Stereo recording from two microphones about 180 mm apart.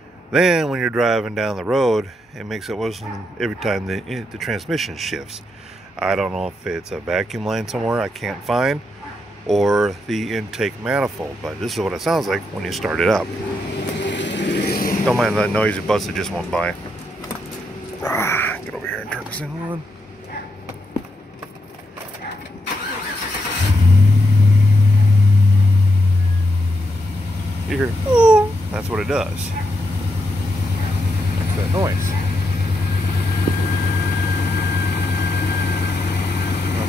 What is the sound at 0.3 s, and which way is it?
Speech, 5° right (ahead or behind).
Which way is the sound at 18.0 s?
15° left (ahead or behind).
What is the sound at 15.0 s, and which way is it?
Speech, centre (ahead or behind).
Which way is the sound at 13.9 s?
80° left.